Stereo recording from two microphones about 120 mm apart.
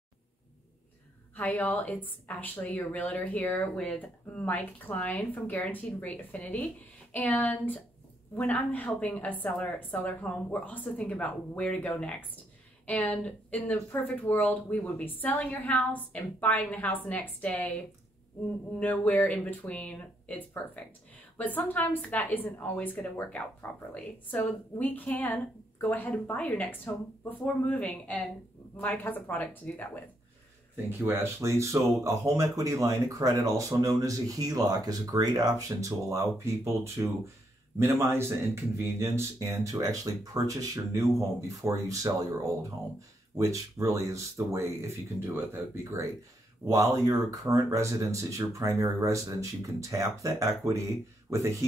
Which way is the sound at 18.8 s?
15° left (ahead or behind).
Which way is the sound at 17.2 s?
15° left (ahead or behind).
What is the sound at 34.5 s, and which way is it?
Speech, 30° right (ahead or behind).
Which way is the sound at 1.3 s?
15° left (ahead or behind).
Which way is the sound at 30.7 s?
20° right (ahead or behind).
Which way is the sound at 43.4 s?
25° right (ahead or behind).